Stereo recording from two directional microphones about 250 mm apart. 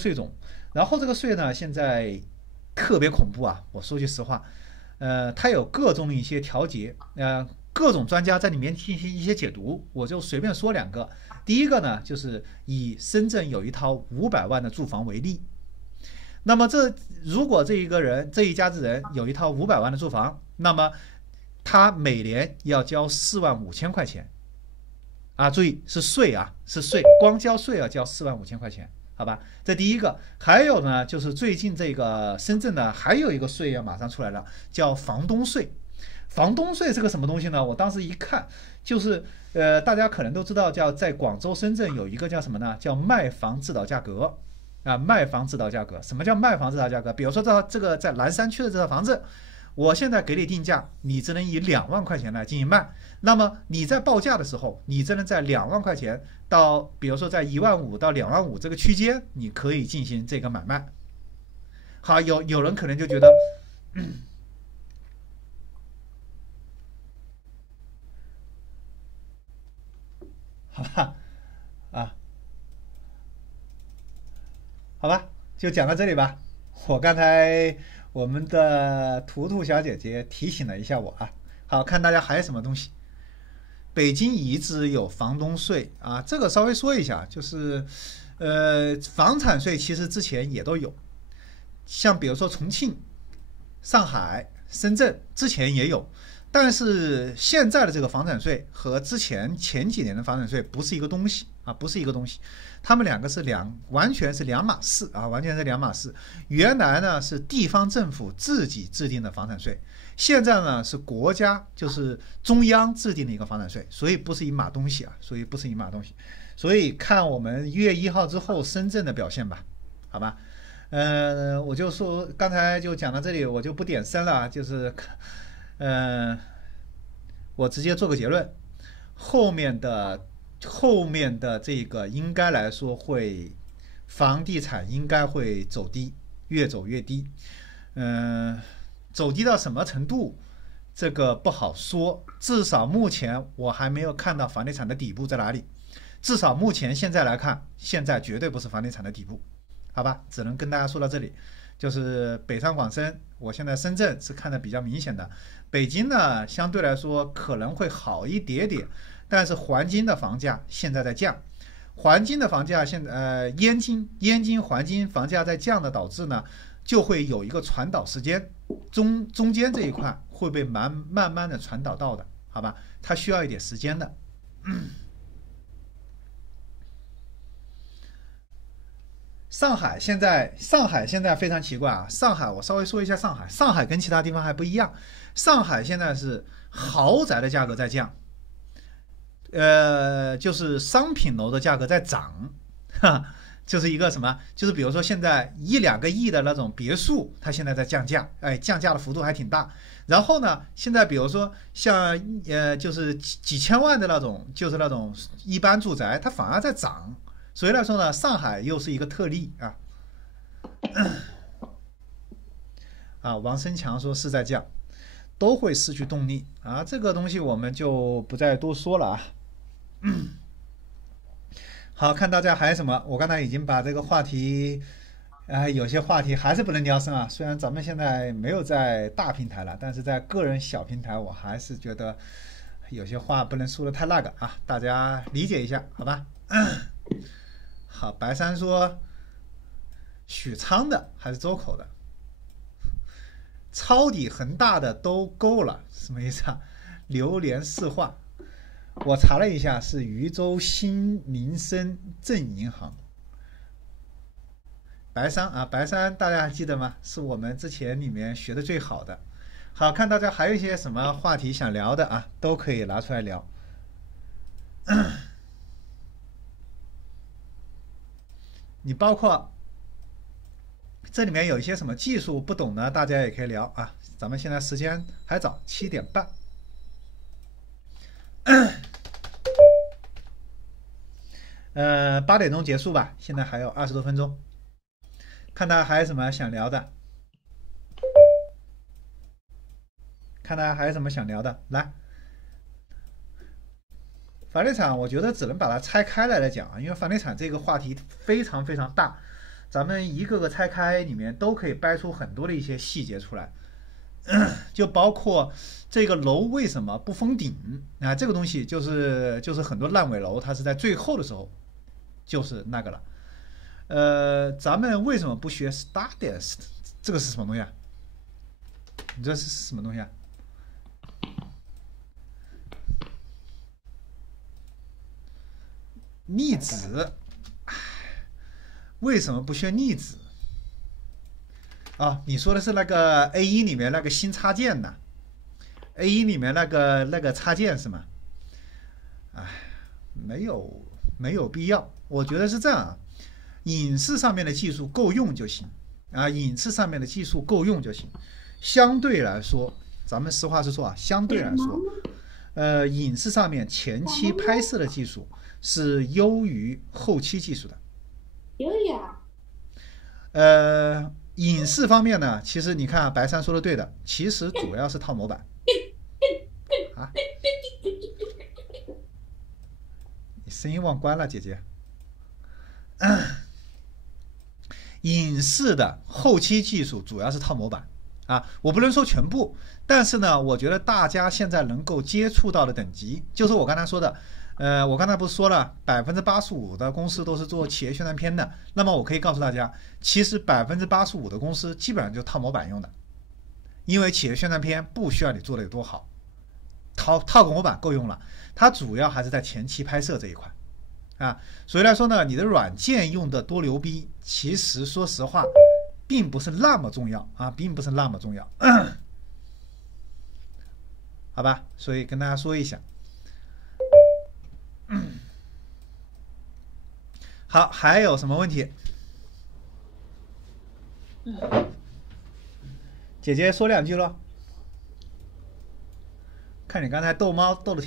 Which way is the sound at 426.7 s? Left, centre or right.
Right.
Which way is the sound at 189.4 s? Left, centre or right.
Right.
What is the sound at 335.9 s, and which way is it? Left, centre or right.
Speech, right.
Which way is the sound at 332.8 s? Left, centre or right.
Right.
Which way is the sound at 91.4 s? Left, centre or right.
Right.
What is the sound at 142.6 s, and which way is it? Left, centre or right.
Speech, right.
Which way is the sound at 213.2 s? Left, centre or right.
Right.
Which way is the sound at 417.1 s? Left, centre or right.
Right.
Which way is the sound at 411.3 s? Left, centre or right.
Right.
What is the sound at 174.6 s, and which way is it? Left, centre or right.
Throat clearing, right.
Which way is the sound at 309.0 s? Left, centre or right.
Right.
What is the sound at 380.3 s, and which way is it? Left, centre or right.
Speech, right.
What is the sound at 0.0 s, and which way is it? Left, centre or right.
Speech, right.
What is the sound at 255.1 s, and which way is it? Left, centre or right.
Speech, right.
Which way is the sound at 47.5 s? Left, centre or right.
Right.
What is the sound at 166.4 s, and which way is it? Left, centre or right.
Speech, right.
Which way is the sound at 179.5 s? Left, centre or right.
Right.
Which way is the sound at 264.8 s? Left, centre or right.
Right.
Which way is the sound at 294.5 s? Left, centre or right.
Right.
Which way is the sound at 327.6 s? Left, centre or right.
Right.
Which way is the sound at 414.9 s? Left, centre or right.
Right.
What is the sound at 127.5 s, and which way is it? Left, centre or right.
Speech, right.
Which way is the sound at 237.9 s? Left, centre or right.
Right.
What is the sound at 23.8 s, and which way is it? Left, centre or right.
Speech, right.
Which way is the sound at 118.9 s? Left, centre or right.
Right.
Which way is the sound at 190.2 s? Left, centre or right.
Right.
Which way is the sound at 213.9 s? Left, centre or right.
Right.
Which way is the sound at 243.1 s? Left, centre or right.
Right.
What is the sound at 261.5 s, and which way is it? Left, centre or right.
Speech, right.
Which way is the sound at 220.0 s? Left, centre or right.
Right.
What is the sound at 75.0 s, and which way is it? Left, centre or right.
Speech, right.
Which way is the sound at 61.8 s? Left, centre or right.
Right.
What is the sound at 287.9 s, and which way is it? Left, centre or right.
Music, centre.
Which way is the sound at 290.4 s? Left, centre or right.
Right.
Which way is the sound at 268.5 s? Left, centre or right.
Right.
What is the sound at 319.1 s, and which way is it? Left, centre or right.
Speech, right.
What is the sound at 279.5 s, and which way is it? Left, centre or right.
Music, centre.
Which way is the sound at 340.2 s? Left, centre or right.
Right.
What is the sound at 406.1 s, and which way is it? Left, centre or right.
Speech, right.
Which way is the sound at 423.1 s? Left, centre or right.
Right.